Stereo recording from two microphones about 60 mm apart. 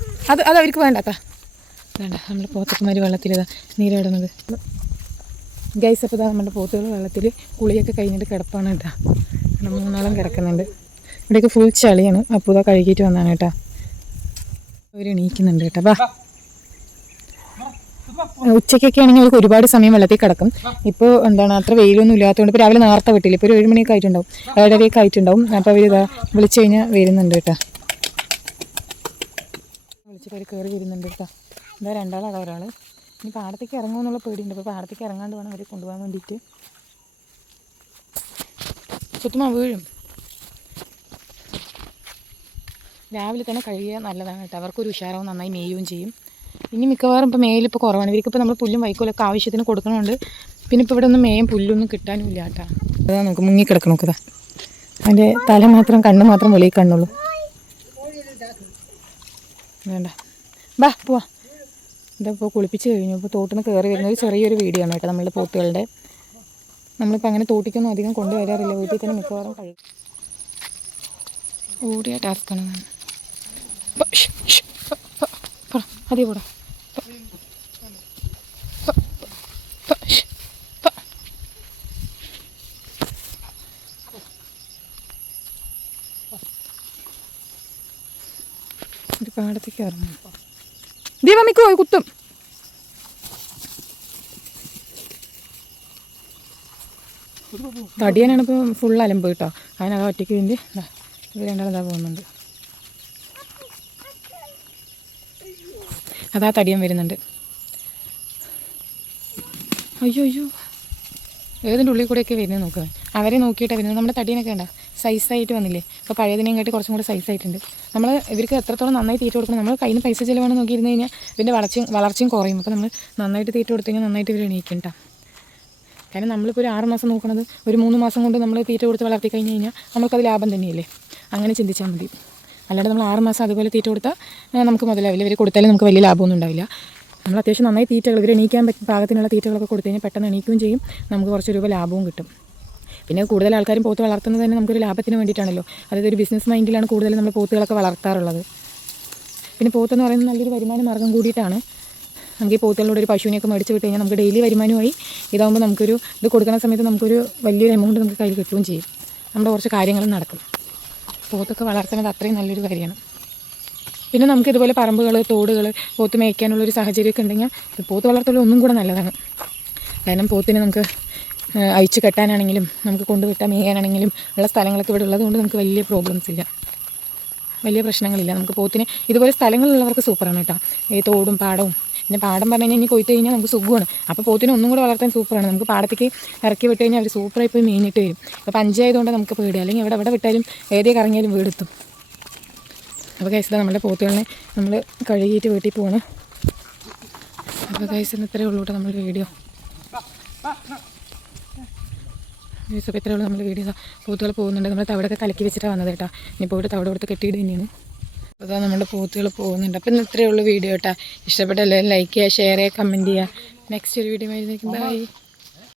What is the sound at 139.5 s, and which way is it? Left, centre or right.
Speech, right.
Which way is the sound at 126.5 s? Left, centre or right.
Centre.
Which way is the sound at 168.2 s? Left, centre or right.
Left.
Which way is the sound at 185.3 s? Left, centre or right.
Left.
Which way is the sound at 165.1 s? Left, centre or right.
Centre.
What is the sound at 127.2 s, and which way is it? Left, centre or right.
Speech, right.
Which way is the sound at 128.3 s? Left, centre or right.
Right.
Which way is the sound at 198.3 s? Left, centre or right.
Centre.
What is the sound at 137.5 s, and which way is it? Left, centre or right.
Speech, right.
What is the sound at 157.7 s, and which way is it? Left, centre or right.
Speech, centre.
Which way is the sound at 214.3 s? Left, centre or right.
Centre.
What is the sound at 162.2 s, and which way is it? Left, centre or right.
Speech, right.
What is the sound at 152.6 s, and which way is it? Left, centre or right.
Speech, right.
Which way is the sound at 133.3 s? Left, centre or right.
Centre.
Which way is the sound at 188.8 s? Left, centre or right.
Centre.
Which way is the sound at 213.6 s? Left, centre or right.
Left.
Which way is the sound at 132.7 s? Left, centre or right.
Right.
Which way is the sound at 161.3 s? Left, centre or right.
Left.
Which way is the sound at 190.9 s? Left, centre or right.
Right.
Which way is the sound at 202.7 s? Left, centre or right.
Left.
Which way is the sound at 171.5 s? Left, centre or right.
Left.